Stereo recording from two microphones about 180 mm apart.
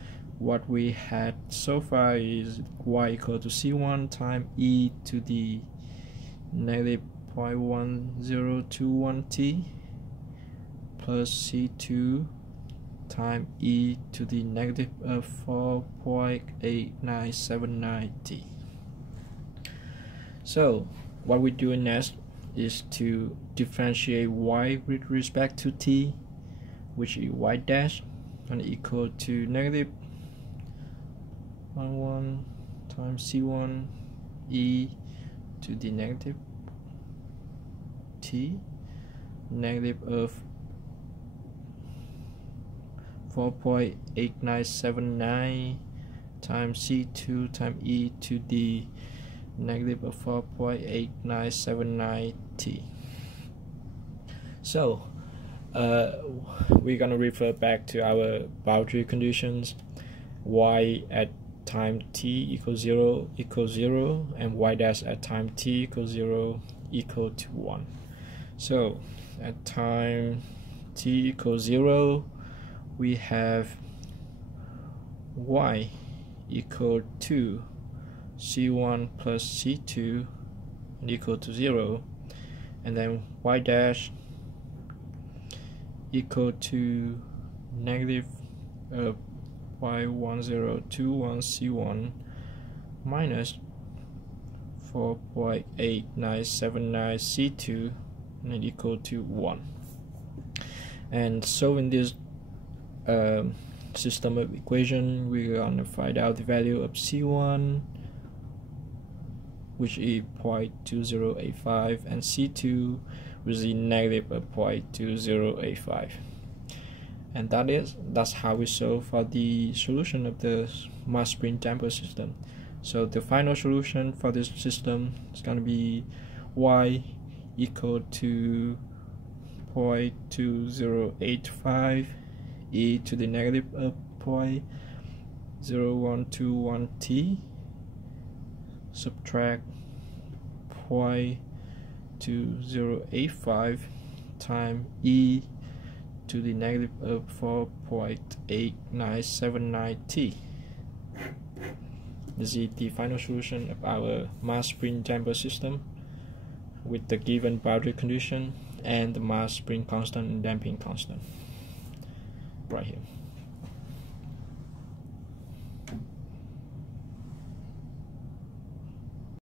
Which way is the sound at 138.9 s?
45° right (ahead or behind).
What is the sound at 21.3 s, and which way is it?
Speech, 50° right (ahead or behind).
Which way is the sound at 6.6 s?
50° right (ahead or behind).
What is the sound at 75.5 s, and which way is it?
Speech, 50° right (ahead or behind).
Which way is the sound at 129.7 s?
45° right (ahead or behind).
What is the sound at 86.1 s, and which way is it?
Speech, 45° right (ahead or behind).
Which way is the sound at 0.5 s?
55° right (ahead or behind).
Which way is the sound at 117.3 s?
40° right (ahead or behind).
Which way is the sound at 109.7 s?
45° right (ahead or behind).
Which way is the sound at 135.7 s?
50° right (ahead or behind).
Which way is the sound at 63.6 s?
45° right (ahead or behind).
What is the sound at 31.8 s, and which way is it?
Speech, 50° right (ahead or behind).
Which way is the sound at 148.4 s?
45° right (ahead or behind).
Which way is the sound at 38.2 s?
50° right (ahead or behind).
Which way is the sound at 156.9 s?
45° right (ahead or behind).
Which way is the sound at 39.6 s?
50° right (ahead or behind).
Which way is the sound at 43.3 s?
50° right (ahead or behind).